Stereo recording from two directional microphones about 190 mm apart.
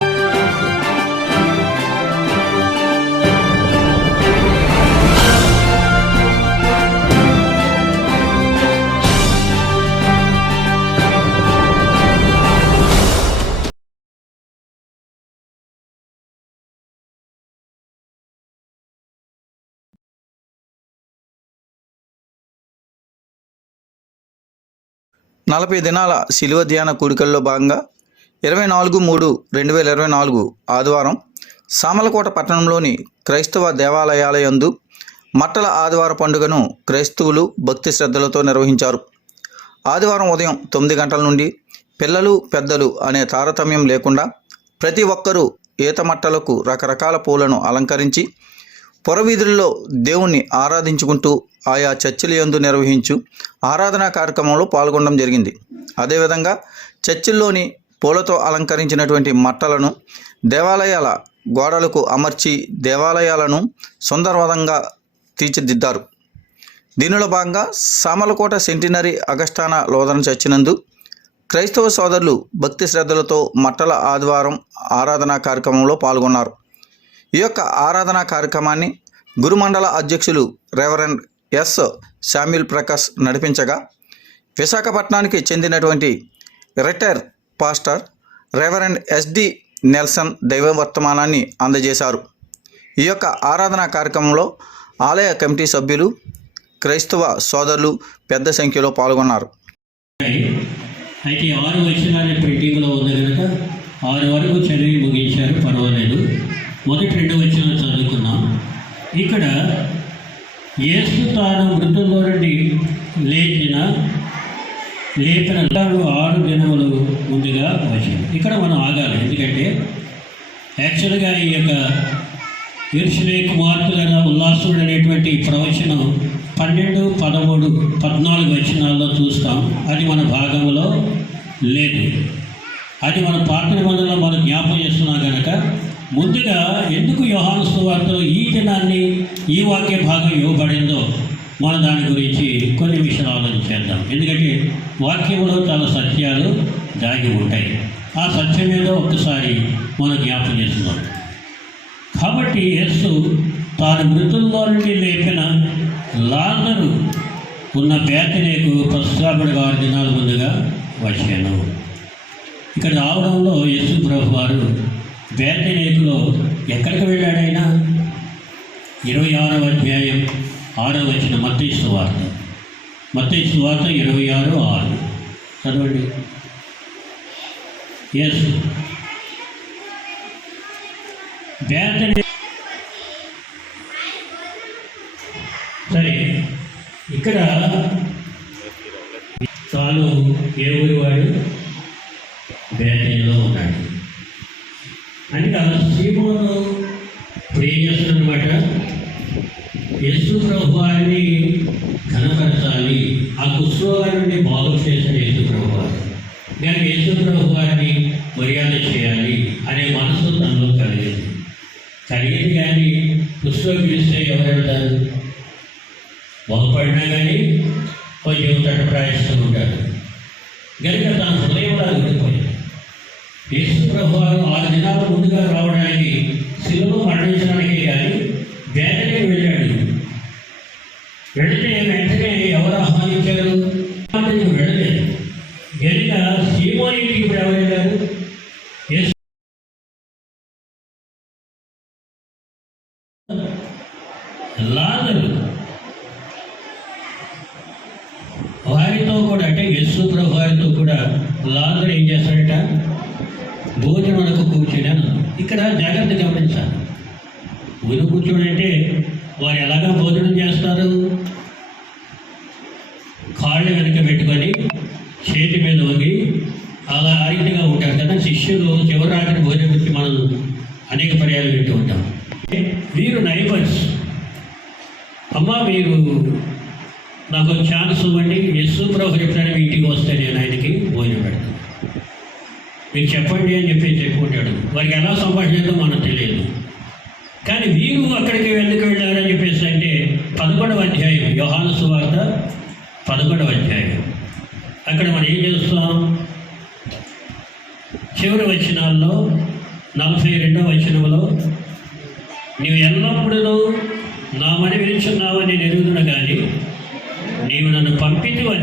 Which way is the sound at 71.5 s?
20° right (ahead or behind).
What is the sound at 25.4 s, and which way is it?
Speech, 25° right (ahead or behind).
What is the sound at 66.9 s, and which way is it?
Speech, 15° right (ahead or behind).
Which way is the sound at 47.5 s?
20° right (ahead or behind).